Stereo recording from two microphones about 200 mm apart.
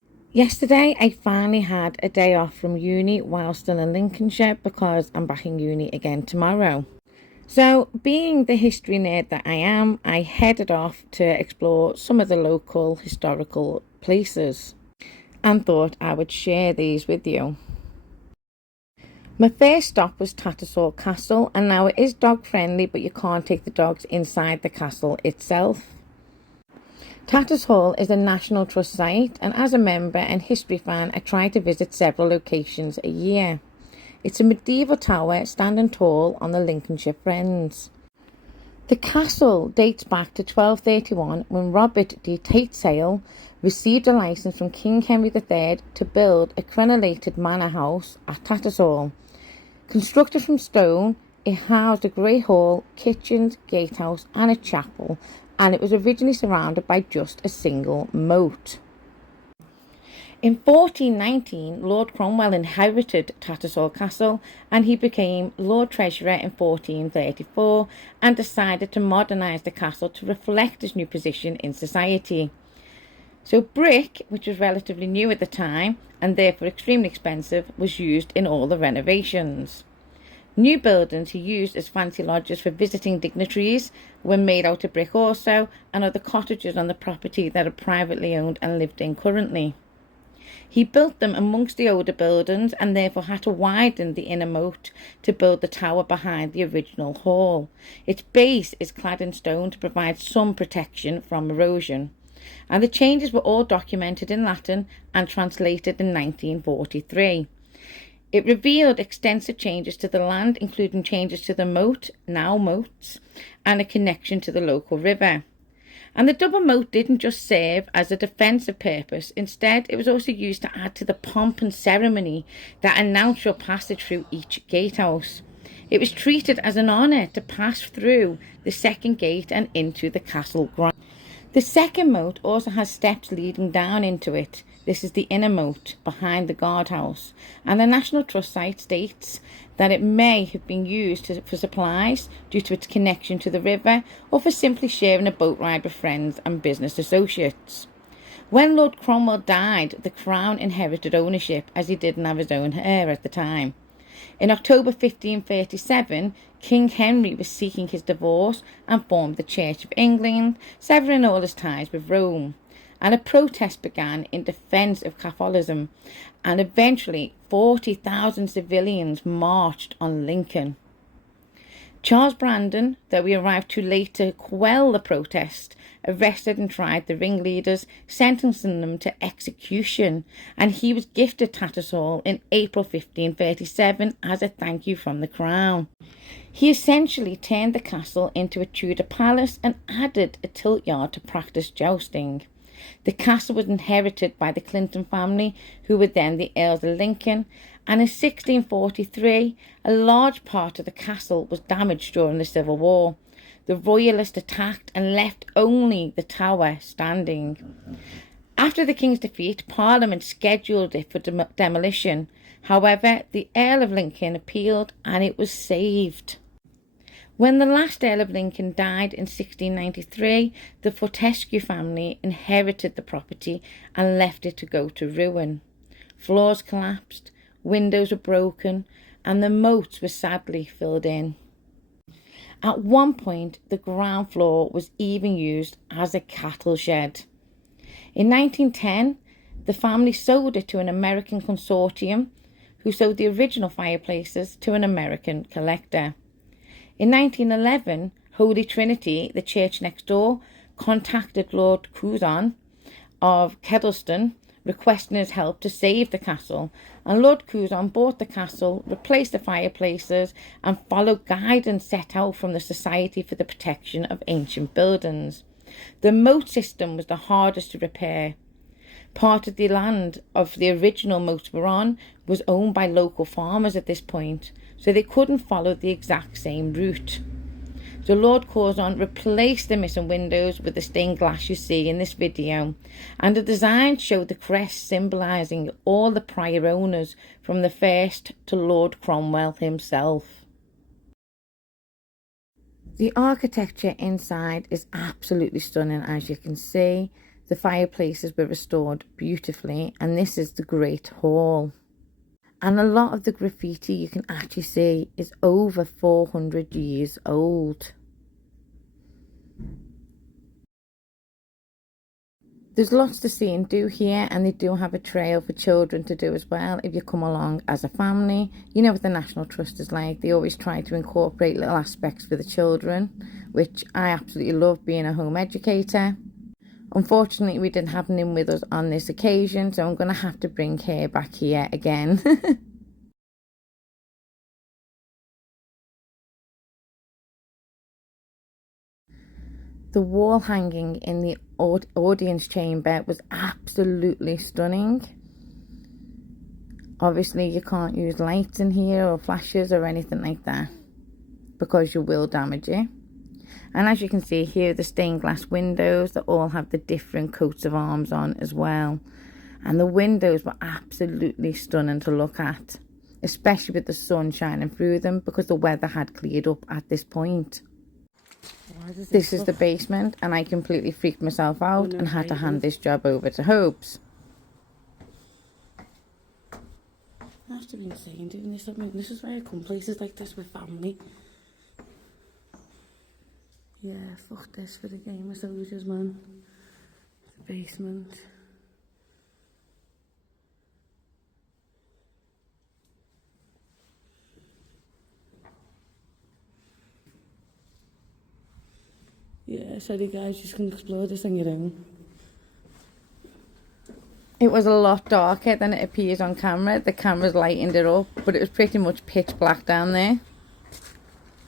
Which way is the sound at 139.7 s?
30° left (ahead or behind).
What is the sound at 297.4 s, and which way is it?
A woman's voice, 10° left (ahead or behind).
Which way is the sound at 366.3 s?
10° right (ahead or behind).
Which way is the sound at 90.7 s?
90° left.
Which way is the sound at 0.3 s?
30° left (ahead or behind).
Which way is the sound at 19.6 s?
25° left (ahead or behind).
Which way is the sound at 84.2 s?
35° left (ahead or behind).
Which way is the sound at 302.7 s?
10° left (ahead or behind).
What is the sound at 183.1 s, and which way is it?
A woman's voice, 35° left (ahead or behind).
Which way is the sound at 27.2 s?
25° left (ahead or behind).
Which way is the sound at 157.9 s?
35° left (ahead or behind).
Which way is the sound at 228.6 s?
35° left (ahead or behind).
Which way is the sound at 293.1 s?
10° left (ahead or behind).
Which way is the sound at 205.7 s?
35° left (ahead or behind).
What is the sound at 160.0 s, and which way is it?
Speech, 35° left (ahead or behind).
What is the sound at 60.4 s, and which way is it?
Speech, 30° left (ahead or behind).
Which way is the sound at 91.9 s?
35° left (ahead or behind).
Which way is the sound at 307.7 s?
10° right (ahead or behind).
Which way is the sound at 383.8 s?
15° right (ahead or behind).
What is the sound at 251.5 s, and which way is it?
Speech, 30° left (ahead or behind).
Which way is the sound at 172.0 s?
35° left (ahead or behind).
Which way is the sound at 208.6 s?
35° left (ahead or behind).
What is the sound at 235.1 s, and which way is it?
Speech, 30° left (ahead or behind).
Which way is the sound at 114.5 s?
45° left (ahead or behind).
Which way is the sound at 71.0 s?
30° left (ahead or behind).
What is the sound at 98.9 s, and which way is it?
Speech, 35° left (ahead or behind).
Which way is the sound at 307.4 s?
10° left (ahead or behind).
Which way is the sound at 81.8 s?
35° left (ahead or behind).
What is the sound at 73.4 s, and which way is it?
Speech, 35° left (ahead or behind).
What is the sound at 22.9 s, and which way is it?
A woman's voice, 25° left (ahead or behind).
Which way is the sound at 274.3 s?
30° left (ahead or behind).